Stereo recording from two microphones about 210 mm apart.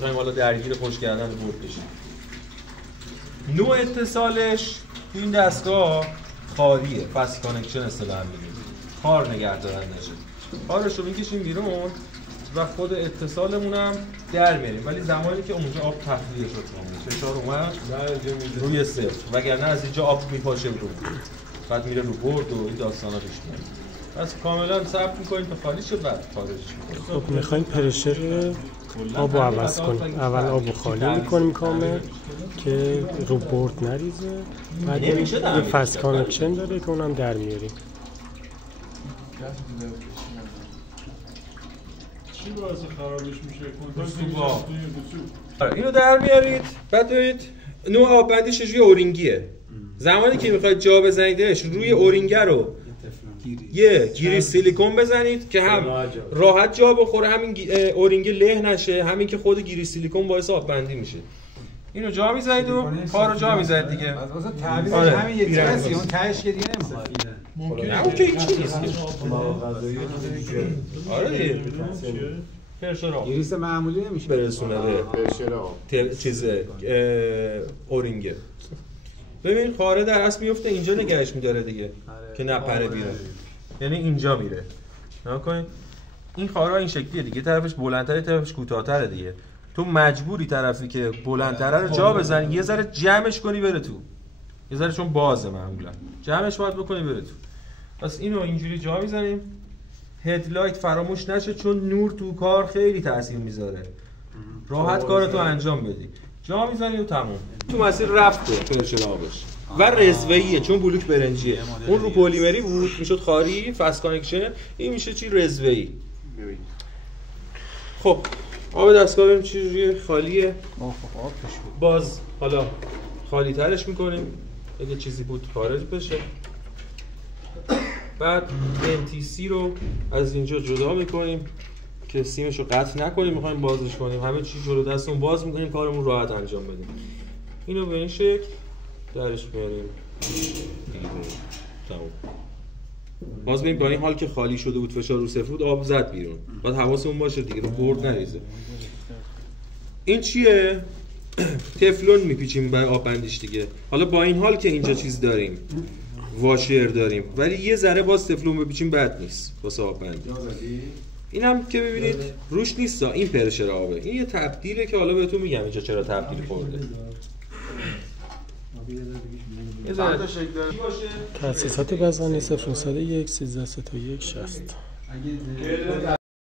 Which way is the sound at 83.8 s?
20° right (ahead or behind).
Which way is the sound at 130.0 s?
35° right (ahead or behind).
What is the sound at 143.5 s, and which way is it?
A man's voice, 55° right (ahead or behind).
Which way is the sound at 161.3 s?
45° right (ahead or behind).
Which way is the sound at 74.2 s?
35° right (ahead or behind).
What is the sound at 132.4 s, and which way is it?
Speech, 45° right (ahead or behind).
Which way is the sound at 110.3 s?
40° right (ahead or behind).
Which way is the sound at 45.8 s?
20° right (ahead or behind).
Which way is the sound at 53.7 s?
55° right (ahead or behind).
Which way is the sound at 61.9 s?
25° right (ahead or behind).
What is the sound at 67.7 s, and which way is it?
Speech, 45° right (ahead or behind).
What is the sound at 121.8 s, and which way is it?
A man's voice, 35° right (ahead or behind).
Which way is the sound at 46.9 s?
50° right (ahead or behind).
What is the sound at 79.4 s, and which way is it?
Speech, 40° right (ahead or behind).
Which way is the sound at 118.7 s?
25° right (ahead or behind).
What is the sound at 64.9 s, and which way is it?
A man's voice, 30° right (ahead or behind).